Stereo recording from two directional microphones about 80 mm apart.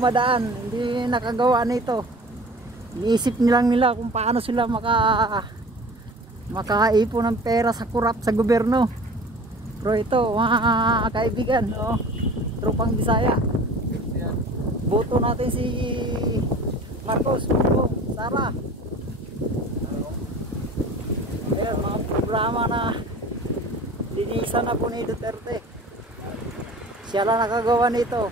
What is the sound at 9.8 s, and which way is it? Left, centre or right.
Speech, right.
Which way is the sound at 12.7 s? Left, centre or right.
Right.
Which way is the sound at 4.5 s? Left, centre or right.
Right.